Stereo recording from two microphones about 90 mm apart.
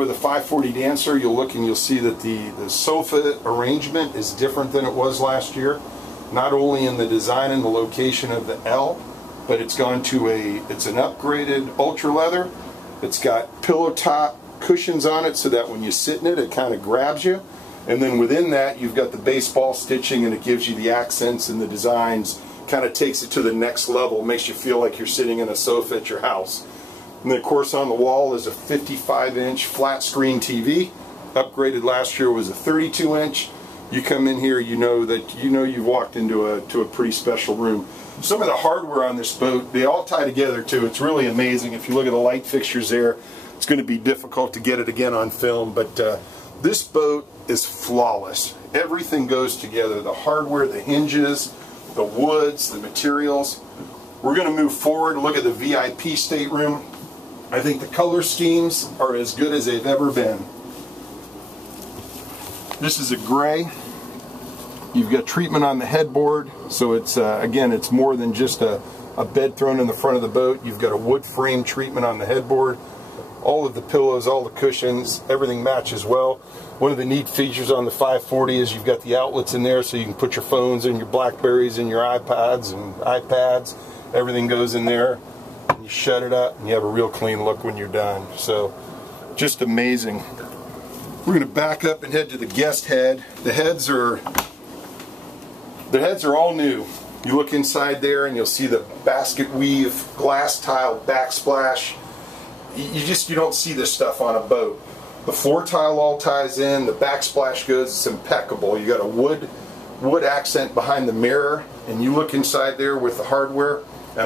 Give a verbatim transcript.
With a five forty Dancer, you'll look and you'll see that the, the sofa arrangement is different than it was last year. Not only in the design and the location of the L, but it's gone to a, it's an upgraded ultra leather. It's got pillow top cushions on it so that when you sit in it, it kind of grabs you. And then within that, you've got the baseball stitching, and it gives you the accents and the designs, kind of takes it to the next level, makes you feel like you're sitting in a sofa at your house. And then of course on the wall is a fifty-five inch flat screen T V. Upgraded last year was a thirty-two inch. You come in here, you know that you know you've walked into a to a pretty special room. Some of the hardware on this boat, they all tie together too. It's really amazing. If you look at the light fixtures there, it's going to be difficult to get it again on film, but uh, this boat is flawless. Everything goes together. The hardware, the hinges, the woods, the materials. We're going to move forward, look at the V I P stateroom. I think the color schemes are as good as they've ever been. This is a gray. You've got treatment on the headboard, so it's uh, again, it's more than just a, a bed thrown in the front of the boat. You've got a wood frame treatment on the headboard. All of the pillows, all the cushions, everything matches well. One of the neat features on the five forty is you've got the outlets in there, so you can put your phones and your Blackberries and your iPods and iPads. Everything goes in there. You shut it up and you have a real clean look when you're done. So just amazing. We're going to back up and head to the guest head. The heads are the heads are all new. You look inside there and you'll see the basket weave glass tile backsplash. You just you don't see this stuff on a boat. The floor tile all ties in, the backsplash goes, it's impeccable. You got a wood wood accent behind the mirror, and you look inside there with the hardware.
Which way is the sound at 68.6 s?
25° right (ahead or behind).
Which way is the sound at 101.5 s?
15° left (ahead or behind).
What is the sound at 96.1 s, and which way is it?
Speech, 30° left (ahead or behind).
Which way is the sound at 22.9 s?
35° left (ahead or behind).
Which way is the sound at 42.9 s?
20° left (ahead or behind).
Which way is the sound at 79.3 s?
15° right (ahead or behind).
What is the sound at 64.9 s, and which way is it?
Speech, 15° right (ahead or behind).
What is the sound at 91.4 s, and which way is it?
Speech, 20° left (ahead or behind).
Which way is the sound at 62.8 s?
10° left (ahead or behind).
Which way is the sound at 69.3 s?
25° right (ahead or behind).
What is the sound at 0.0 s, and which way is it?
Speech, 30° left (ahead or behind).